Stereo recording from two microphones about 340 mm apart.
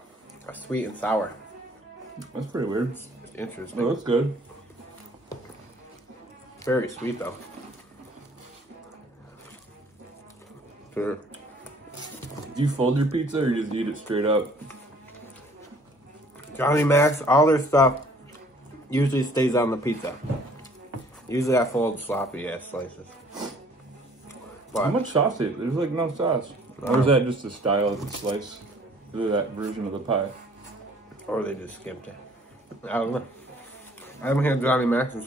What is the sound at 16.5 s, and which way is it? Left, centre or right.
Speech, centre.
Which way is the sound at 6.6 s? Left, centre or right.
Centre.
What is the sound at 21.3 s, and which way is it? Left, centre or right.
Speech, centre.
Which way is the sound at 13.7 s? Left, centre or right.
Centre.